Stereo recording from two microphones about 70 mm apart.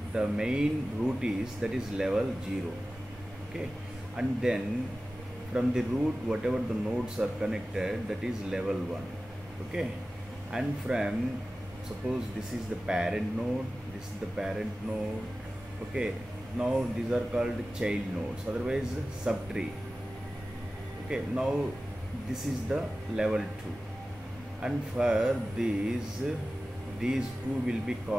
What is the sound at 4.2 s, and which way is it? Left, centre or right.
Speech, centre.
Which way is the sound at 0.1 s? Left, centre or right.
Centre.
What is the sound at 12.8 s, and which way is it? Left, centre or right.
Speech, centre.